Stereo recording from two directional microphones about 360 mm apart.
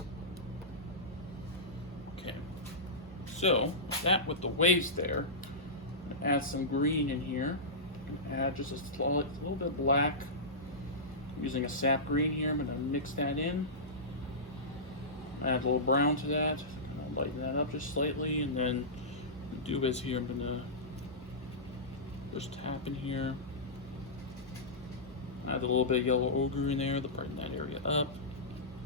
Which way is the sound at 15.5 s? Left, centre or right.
Left.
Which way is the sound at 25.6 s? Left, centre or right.
Left.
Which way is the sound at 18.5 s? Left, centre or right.
Centre.